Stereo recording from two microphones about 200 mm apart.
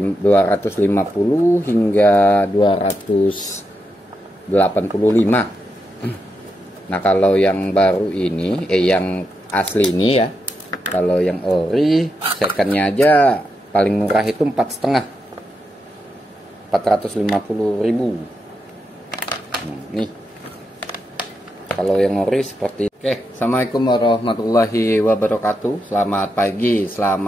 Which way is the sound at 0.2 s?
10° left (ahead or behind).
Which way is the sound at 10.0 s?
30° left (ahead or behind).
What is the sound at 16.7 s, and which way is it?
Speech, centre (ahead or behind).